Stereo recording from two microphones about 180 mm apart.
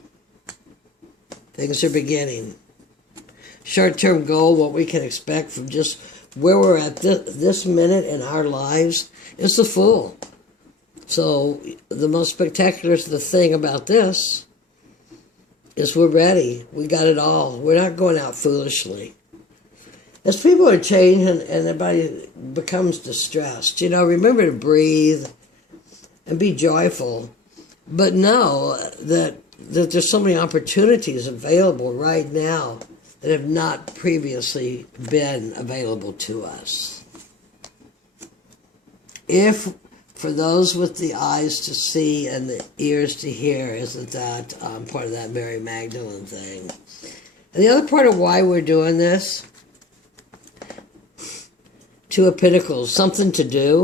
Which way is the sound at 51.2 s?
45° left (ahead or behind).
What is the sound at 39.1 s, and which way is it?
Speech, 45° left (ahead or behind).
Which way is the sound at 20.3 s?
45° left (ahead or behind).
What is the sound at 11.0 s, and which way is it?
Speech, 45° left (ahead or behind).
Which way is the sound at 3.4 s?
50° left (ahead or behind).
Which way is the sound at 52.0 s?
45° left (ahead or behind).